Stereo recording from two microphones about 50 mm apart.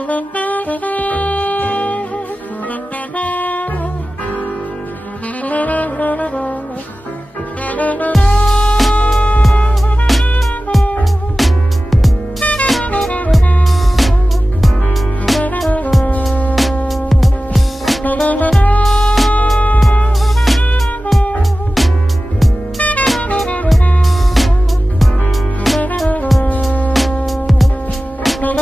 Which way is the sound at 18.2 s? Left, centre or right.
Left.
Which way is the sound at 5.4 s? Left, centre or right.
Left.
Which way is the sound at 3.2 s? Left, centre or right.
Left.